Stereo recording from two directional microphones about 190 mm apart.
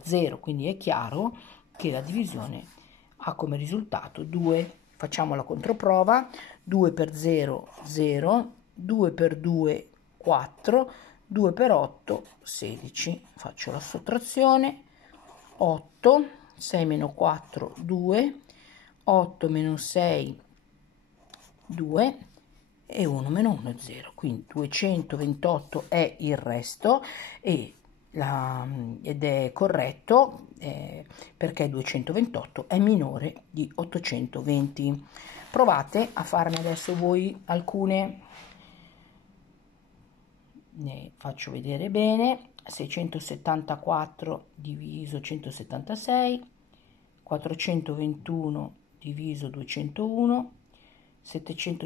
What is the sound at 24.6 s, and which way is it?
Speech, 90° left.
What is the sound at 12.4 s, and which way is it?
Speech, 90° left.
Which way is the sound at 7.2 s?
75° left (ahead or behind).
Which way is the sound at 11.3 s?
25° left (ahead or behind).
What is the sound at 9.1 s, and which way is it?
Speech, 85° left.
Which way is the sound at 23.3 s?
25° left (ahead or behind).